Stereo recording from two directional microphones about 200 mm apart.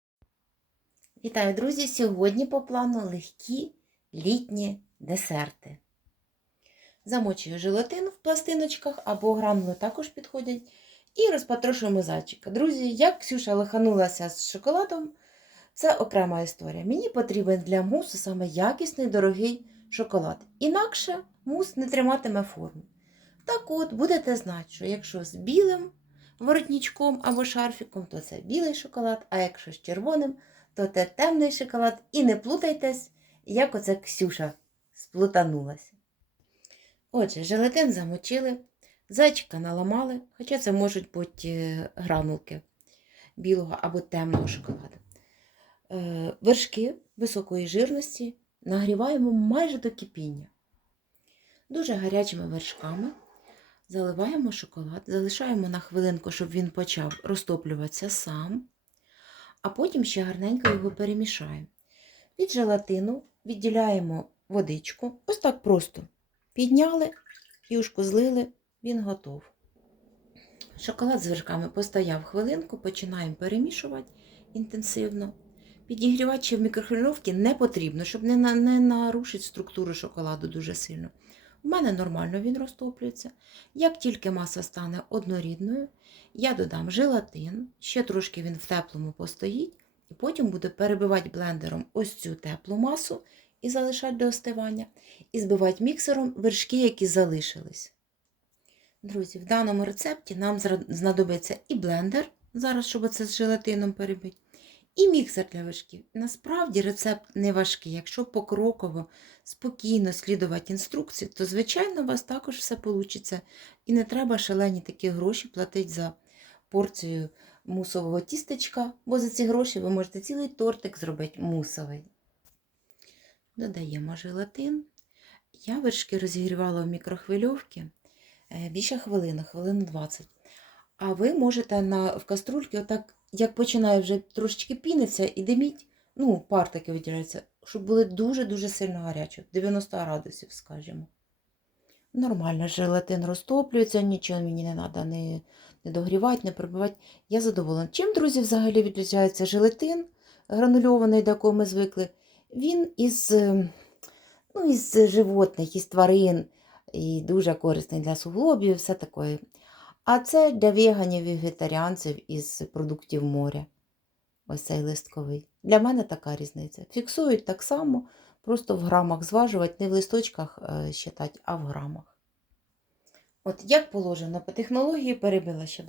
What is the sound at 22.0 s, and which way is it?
Speech, 15° right (ahead or behind).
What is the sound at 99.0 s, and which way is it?
Speech, 45° right (ahead or behind).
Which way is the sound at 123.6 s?
55° right (ahead or behind).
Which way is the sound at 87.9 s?
60° right (ahead or behind).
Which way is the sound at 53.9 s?
60° right (ahead or behind).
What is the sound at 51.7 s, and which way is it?
Speech, 30° right (ahead or behind).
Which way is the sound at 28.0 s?
25° right (ahead or behind).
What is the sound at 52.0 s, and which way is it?
Speech, 50° right (ahead or behind).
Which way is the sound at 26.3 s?
55° right (ahead or behind).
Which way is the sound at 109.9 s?
55° right (ahead or behind).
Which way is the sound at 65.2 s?
25° left (ahead or behind).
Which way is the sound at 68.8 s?
10° left (ahead or behind).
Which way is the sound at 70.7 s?
55° right (ahead or behind).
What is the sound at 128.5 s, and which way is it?
Speech, 40° right (ahead or behind).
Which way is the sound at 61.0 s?
55° right (ahead or behind).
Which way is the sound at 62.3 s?
15° right (ahead or behind).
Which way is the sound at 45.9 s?
30° right (ahead or behind).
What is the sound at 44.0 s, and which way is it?
Speech, 45° right (ahead or behind).